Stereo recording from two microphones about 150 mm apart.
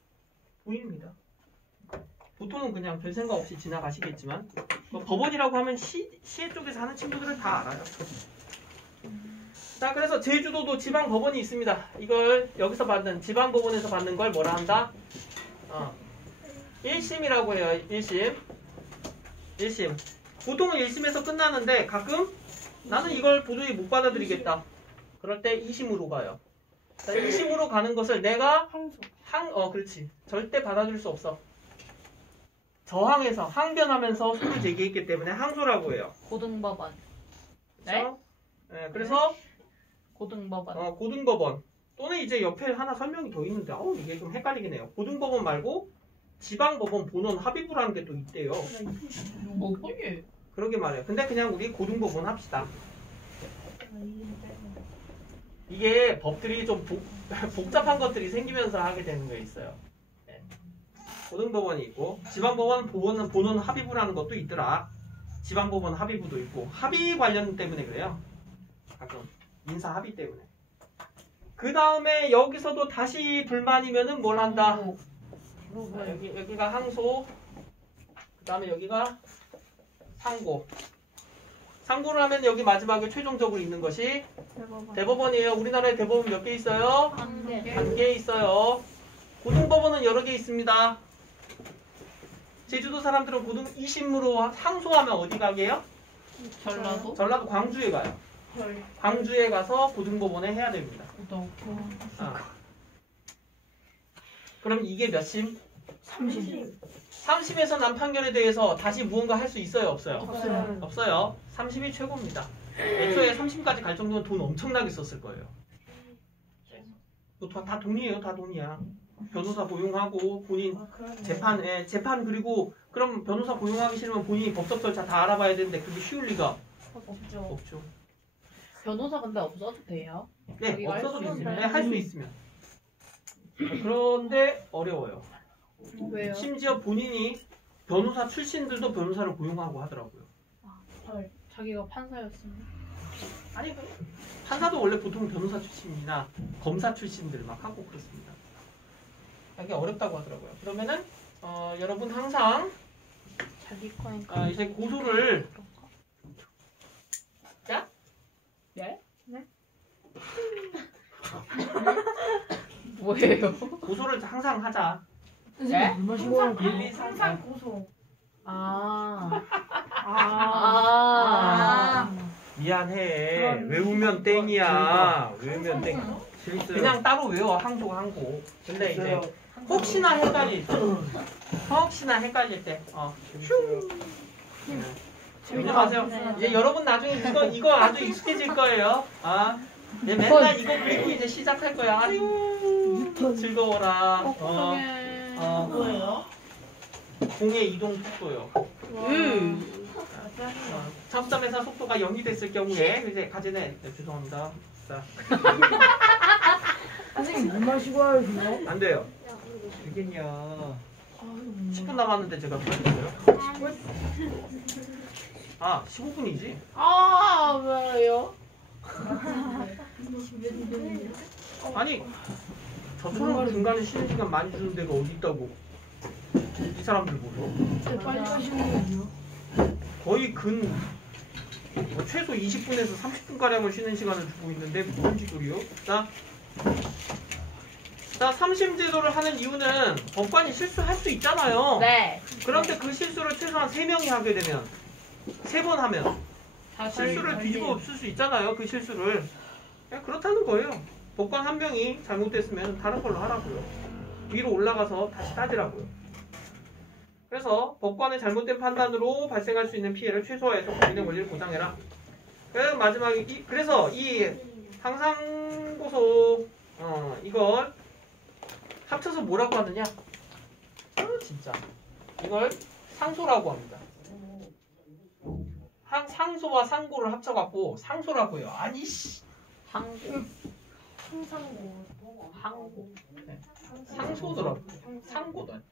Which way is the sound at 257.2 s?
25° left (ahead or behind).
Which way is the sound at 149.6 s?
25° left (ahead or behind).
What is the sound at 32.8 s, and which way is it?
Speech, 15° left (ahead or behind).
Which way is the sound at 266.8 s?
25° left (ahead or behind).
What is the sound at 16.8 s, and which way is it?
Speech, 20° left (ahead or behind).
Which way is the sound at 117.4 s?
30° left (ahead or behind).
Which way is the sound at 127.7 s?
20° left (ahead or behind).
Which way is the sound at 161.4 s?
25° right (ahead or behind).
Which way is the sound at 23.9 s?
20° left (ahead or behind).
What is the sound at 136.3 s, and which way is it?
Speech, 30° left (ahead or behind).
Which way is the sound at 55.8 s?
20° left (ahead or behind).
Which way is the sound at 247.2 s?
20° left (ahead or behind).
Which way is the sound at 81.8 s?
30° left (ahead or behind).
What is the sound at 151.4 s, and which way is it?
Speech, 25° left (ahead or behind).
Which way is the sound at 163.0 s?
30° left (ahead or behind).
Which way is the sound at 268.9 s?
25° left (ahead or behind).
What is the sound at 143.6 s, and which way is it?
Shuffle, 30° left (ahead or behind).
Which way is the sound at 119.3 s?
30° left (ahead or behind).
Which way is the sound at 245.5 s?
20° left (ahead or behind).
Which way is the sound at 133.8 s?
20° left (ahead or behind).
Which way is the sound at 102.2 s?
20° left (ahead or behind).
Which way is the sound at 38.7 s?
20° left (ahead or behind).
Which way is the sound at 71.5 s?
25° left (ahead or behind).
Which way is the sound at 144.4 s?
30° left (ahead or behind).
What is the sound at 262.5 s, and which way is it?
A man's voice, 25° left (ahead or behind).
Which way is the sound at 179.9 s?
30° left (ahead or behind).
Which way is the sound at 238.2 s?
25° left (ahead or behind).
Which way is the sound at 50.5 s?
25° left (ahead or behind).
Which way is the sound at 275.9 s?
25° left (ahead or behind).